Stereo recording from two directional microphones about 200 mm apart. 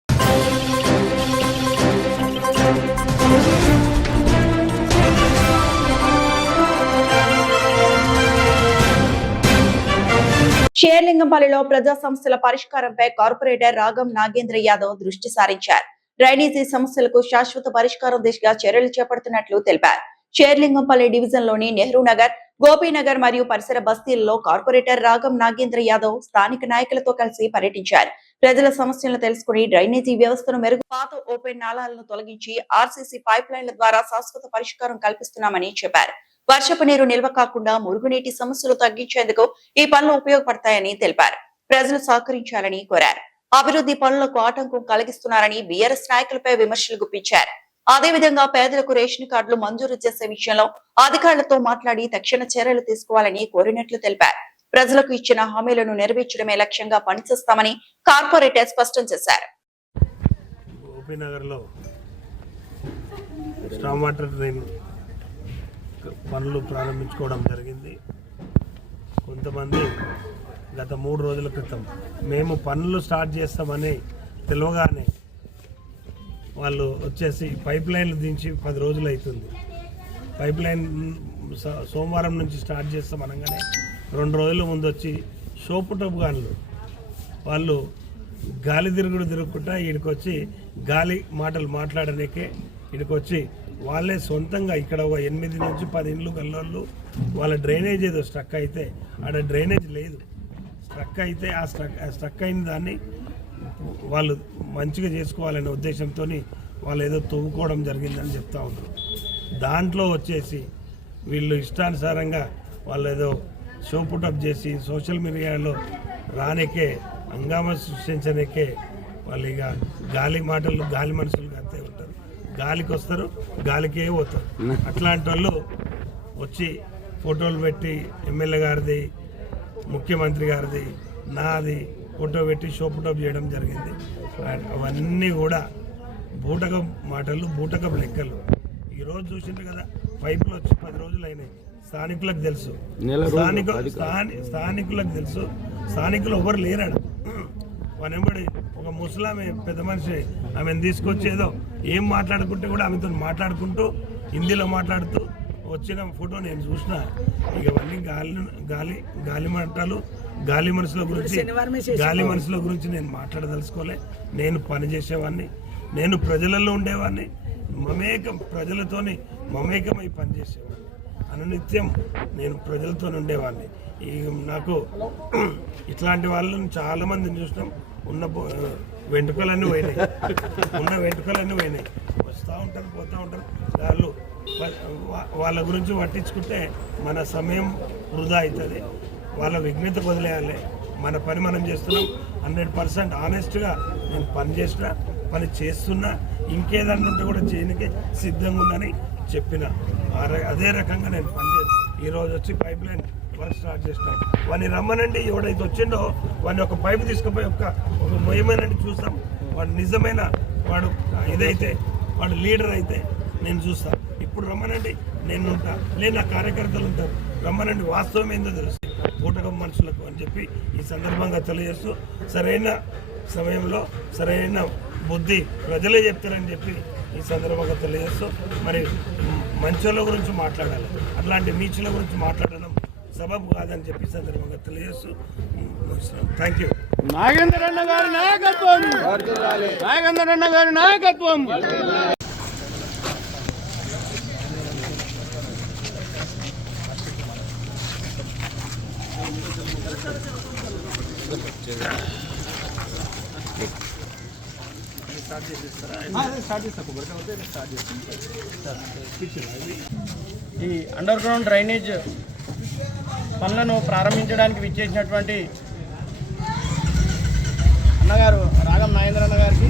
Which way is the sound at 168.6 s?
35° left (ahead or behind).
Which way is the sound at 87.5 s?
40° left (ahead or behind).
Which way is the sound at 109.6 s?
35° left (ahead or behind).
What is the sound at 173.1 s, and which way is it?
A man's voice, 35° left (ahead or behind).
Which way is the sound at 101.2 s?
35° left (ahead or behind).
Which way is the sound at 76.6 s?
40° left (ahead or behind).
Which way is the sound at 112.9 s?
35° left (ahead or behind).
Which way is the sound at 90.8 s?
40° left (ahead or behind).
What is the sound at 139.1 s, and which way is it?
A man's voice, 40° left (ahead or behind).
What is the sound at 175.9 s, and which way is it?
A man's voice, 35° left (ahead or behind).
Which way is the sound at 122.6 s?
35° left (ahead or behind).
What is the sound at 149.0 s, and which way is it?
A man's voice, 35° left (ahead or behind).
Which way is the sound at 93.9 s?
35° left (ahead or behind).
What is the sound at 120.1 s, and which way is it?
A man's voice, 35° left (ahead or behind).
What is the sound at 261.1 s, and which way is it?
Speech, 5° left (ahead or behind).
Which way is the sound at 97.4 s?
40° left (ahead or behind).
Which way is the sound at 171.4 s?
40° left (ahead or behind).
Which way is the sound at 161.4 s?
90° left.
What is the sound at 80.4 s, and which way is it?
A man's voice, 40° left (ahead or behind).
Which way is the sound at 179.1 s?
40° left (ahead or behind).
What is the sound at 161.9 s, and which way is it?
A man's voice, 35° left (ahead or behind).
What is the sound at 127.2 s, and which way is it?
A man's voice, 35° left (ahead or behind).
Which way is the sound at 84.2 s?
40° left (ahead or behind).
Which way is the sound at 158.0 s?
35° left (ahead or behind).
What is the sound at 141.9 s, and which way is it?
A man's voice, 35° left (ahead or behind).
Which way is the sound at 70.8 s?
20° left (ahead or behind).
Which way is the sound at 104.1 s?
40° left (ahead or behind).